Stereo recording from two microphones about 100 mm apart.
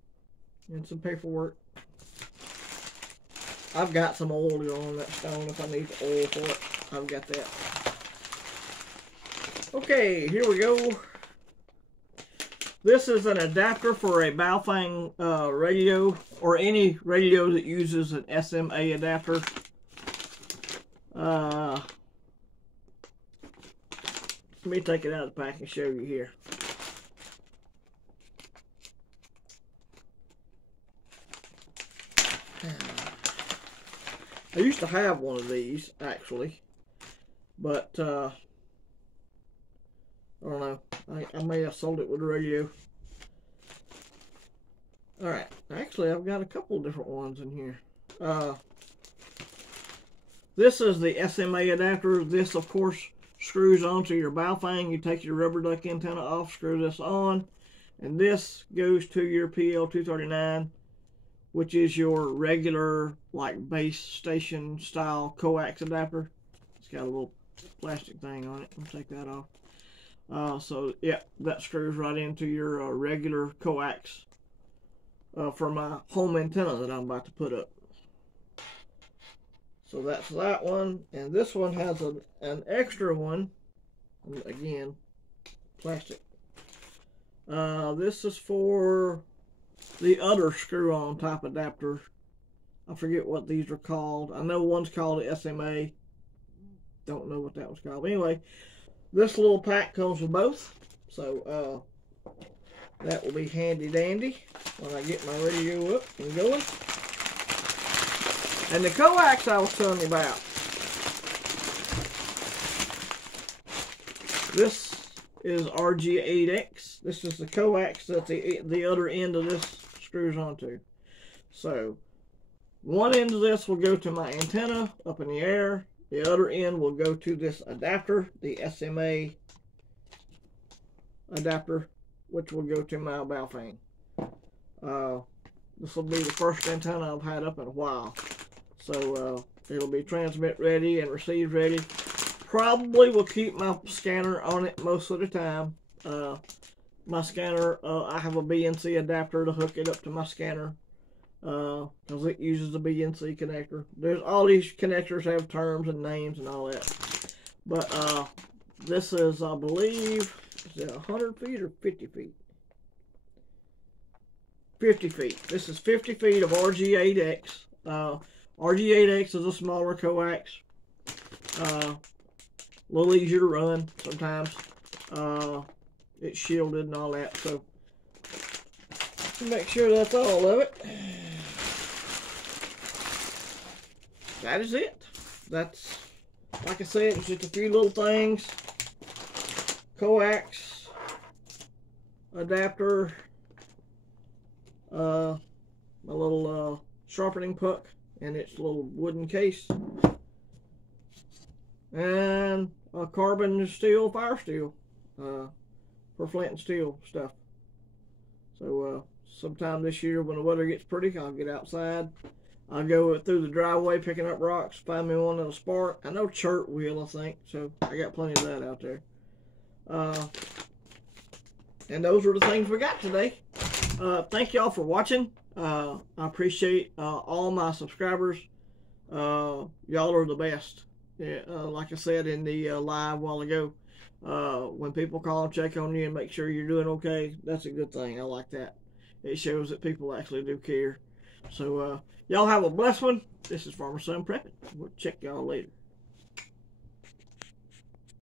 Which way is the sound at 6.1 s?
15° right (ahead or behind).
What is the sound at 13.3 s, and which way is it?
Speech, 5° left (ahead or behind).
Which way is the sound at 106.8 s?
15° right (ahead or behind).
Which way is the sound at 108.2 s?
15° right (ahead or behind).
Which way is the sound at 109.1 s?
10° right (ahead or behind).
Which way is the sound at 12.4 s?
10° right (ahead or behind).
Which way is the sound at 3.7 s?
5° right (ahead or behind).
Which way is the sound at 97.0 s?
10° right (ahead or behind).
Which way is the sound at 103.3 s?
5° right (ahead or behind).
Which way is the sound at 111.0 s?
10° right (ahead or behind).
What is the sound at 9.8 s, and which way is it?
Speech, 5° right (ahead or behind).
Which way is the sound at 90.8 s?
15° right (ahead or behind).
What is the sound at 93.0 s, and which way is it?
Speech, 10° right (ahead or behind).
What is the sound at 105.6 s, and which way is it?
Speech, centre (ahead or behind).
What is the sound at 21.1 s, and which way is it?
Speech, 5° right (ahead or behind).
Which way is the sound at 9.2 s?
5° left (ahead or behind).